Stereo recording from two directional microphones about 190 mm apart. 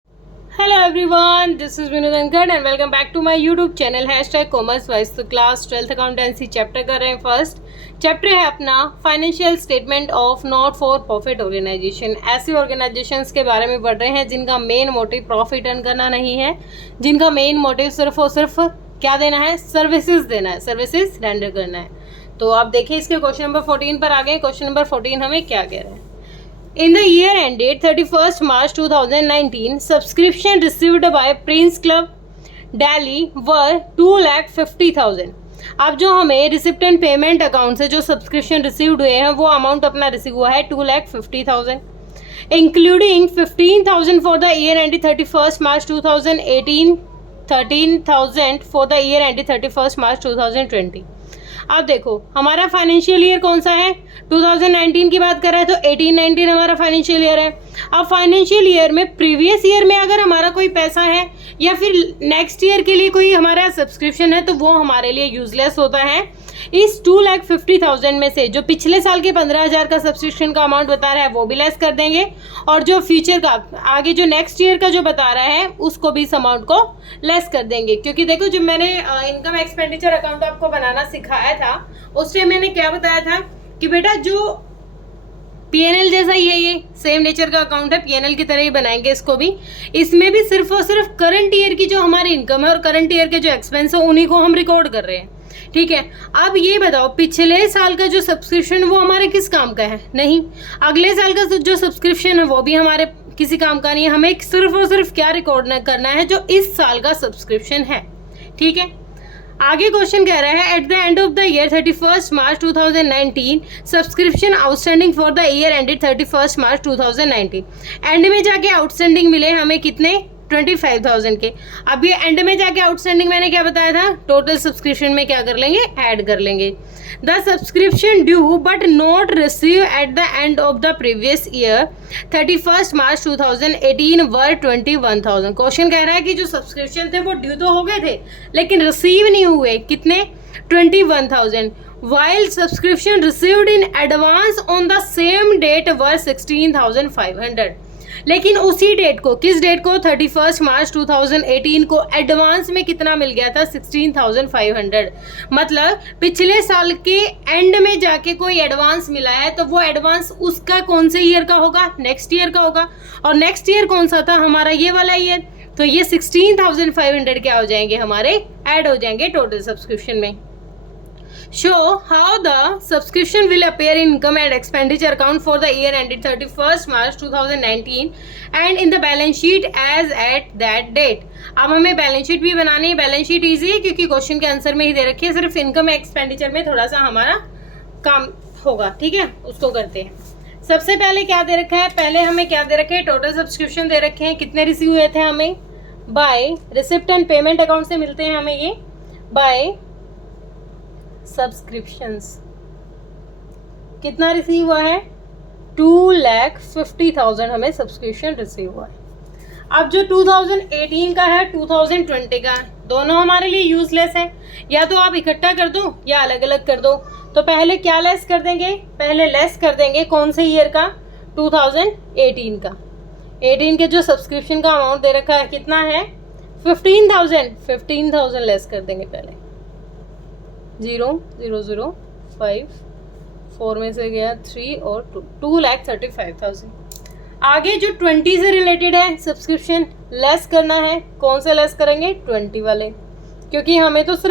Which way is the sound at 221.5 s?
25° right (ahead or behind).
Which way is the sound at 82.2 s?
55° right (ahead or behind).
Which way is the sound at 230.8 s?
25° right (ahead or behind).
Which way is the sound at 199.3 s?
25° right (ahead or behind).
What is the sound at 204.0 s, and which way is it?
A woman's voice, 20° right (ahead or behind).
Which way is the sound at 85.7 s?
45° right (ahead or behind).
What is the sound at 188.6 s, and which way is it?
A woman's voice, 35° right (ahead or behind).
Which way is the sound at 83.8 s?
45° right (ahead or behind).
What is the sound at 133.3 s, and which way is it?
A woman's voice, 50° right (ahead or behind).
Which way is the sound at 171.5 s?
50° right (ahead or behind).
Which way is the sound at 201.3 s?
15° right (ahead or behind).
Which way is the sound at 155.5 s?
50° right (ahead or behind).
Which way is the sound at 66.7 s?
30° right (ahead or behind).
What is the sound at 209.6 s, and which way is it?
A woman's voice, 25° right (ahead or behind).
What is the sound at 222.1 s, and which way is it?
A woman's voice, 30° right (ahead or behind).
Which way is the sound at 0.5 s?
30° right (ahead or behind).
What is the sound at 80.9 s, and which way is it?
Female singing, 45° right (ahead or behind).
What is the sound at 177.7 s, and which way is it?
A woman's voice, 55° right (ahead or behind).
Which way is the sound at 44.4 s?
35° right (ahead or behind).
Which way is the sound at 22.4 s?
30° right (ahead or behind).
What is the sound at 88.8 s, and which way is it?
A woman's voice, 45° right (ahead or behind).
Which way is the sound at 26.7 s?
45° right (ahead or behind).